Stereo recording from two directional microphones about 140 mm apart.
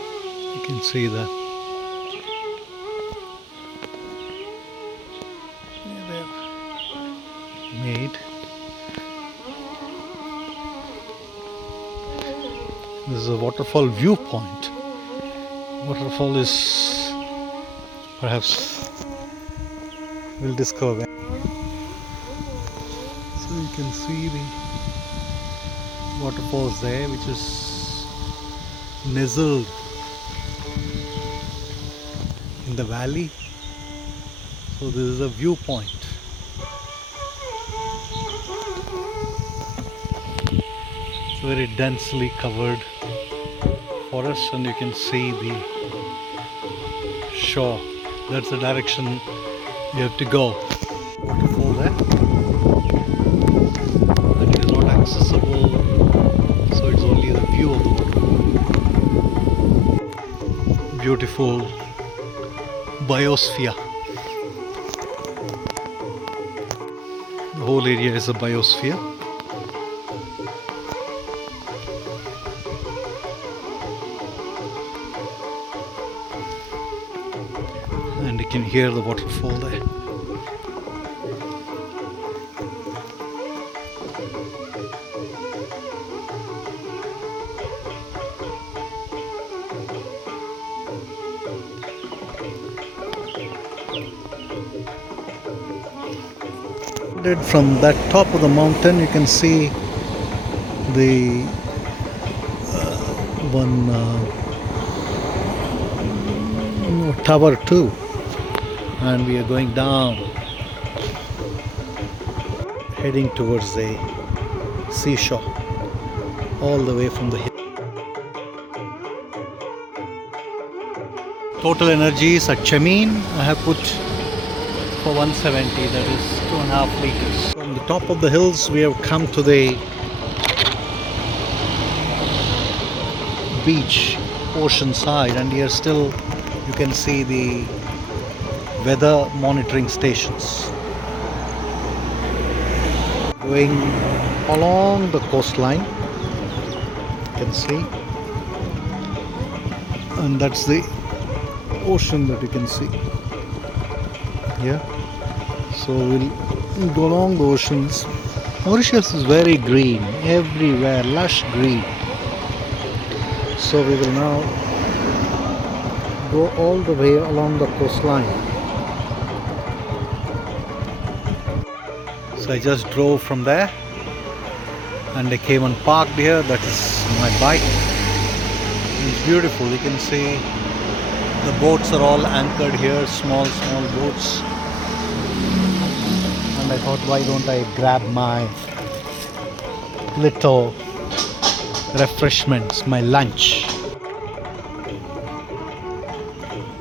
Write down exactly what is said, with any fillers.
You can see the they've made. This is a waterfall viewpoint. Waterfall is perhaps we'll discover. So you can see the waterfalls there, which is nestled in the valley. So this is a viewpoint. It's very densely covered forest, and you can see the shore. That's the direction you have to go. Waterfall there. And it is not accessible, so it's only the view of the waterfall. Beautiful biosphere. The whole area is a biosphere. And you can hear the waterfall there. From that top of the mountain, you can see the uh, one uh, tower two, and we are going down, heading towards the seashore, all the way from the hill. Total energies at Chemin I have put for one seventy, that is two and a half liters. From the top of the hills we have come to the beach, ocean side, and here still you can see the weather monitoring stations. Going along the coastline, you can see, and that's the ocean that you can see. Yeah, so we'll go along the oceans. Mauritius is very green, everywhere, lush green. So we will now go all the way along the coastline. So I just drove from there and I came and parked here. That is my bike. It's beautiful. You can see the boats are all anchored here, small, small boats. I thought, why don't I grab my little refreshments, my lunch.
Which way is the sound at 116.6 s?
10° left (ahead or behind).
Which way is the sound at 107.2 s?
10° left (ahead or behind).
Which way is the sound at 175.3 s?
10° left (ahead or behind).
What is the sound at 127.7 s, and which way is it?
Speech, 10° left (ahead or behind).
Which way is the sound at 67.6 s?
5° left (ahead or behind).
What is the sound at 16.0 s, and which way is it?
Speech, 25° left (ahead or behind).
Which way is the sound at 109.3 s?
15° left (ahead or behind).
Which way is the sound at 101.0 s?
20° left (ahead or behind).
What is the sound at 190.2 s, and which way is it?
Speech, 10° left (ahead or behind).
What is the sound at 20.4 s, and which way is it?
Speech, 5° left (ahead or behind).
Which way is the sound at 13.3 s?
10° left (ahead or behind).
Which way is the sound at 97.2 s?
15° left (ahead or behind).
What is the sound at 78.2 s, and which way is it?
Music, 5° left (ahead or behind).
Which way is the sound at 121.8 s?
Centre (ahead or behind).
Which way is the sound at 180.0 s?
Centre (ahead or behind).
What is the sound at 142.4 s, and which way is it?
Vehicle, 60° right (ahead or behind).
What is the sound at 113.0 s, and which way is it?
Speech, 10° left (ahead or behind).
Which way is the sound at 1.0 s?
5° left (ahead or behind).